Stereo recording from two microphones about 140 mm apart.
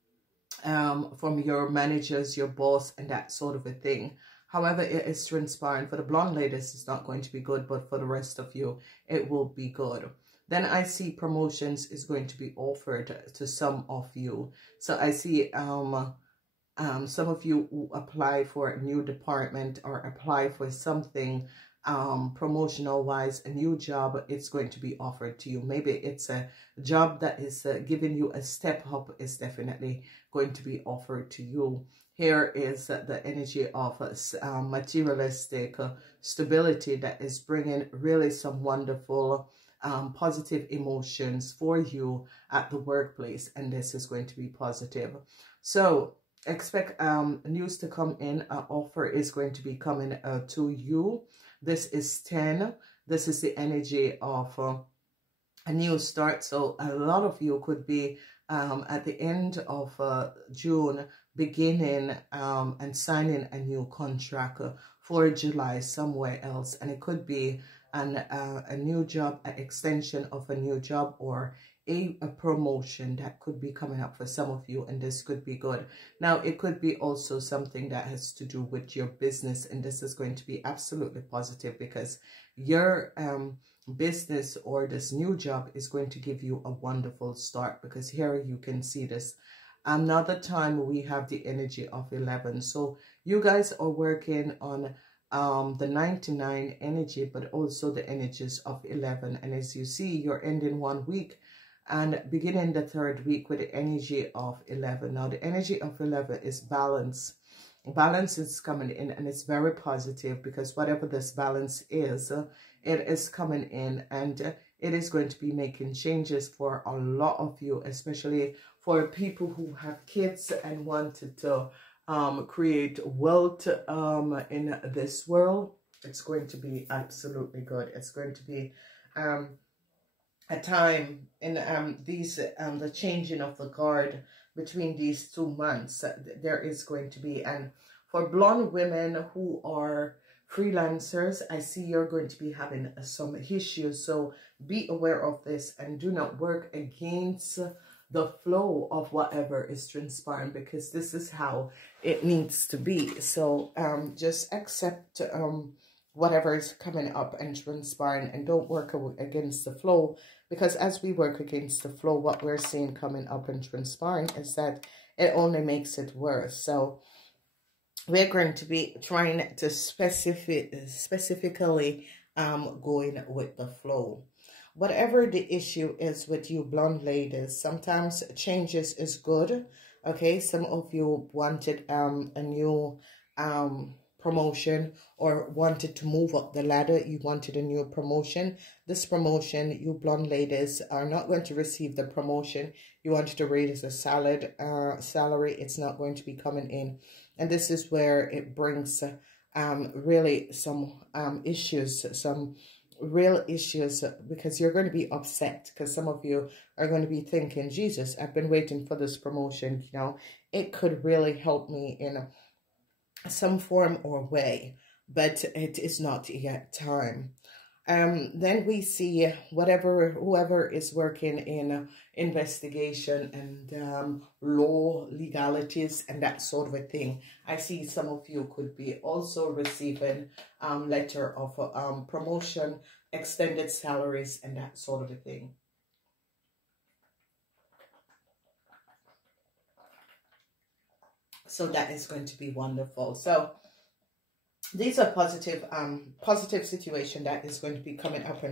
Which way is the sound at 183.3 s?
25° left (ahead or behind).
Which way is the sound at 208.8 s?
35° left (ahead or behind).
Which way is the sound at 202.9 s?
55° left (ahead or behind).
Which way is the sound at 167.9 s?
30° left (ahead or behind).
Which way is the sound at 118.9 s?
40° right (ahead or behind).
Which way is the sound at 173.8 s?
65° left (ahead or behind).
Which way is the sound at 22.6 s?
25° right (ahead or behind).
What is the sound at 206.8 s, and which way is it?
Speech, 75° left (ahead or behind).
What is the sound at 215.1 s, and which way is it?
Speech, 75° left (ahead or behind).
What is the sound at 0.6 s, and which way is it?
Speech, 25° right (ahead or behind).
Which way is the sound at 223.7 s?
55° left (ahead or behind).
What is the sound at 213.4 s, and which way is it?
Speech, 90° left.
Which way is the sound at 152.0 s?
Centre (ahead or behind).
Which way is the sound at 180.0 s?
65° left (ahead or behind).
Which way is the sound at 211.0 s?
70° left (ahead or behind).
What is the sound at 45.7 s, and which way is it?
Speech, 25° right (ahead or behind).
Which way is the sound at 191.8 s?
75° left (ahead or behind).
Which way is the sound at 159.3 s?
35° left (ahead or behind).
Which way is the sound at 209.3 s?
20° left (ahead or behind).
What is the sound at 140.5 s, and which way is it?
Speech, 25° right (ahead or behind).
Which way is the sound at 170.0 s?
50° left (ahead or behind).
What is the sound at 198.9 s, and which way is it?
Speech, 75° left (ahead or behind).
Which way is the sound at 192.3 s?
55° left (ahead or behind).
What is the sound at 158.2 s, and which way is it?
Speech, 25° left (ahead or behind).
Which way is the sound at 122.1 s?
Centre (ahead or behind).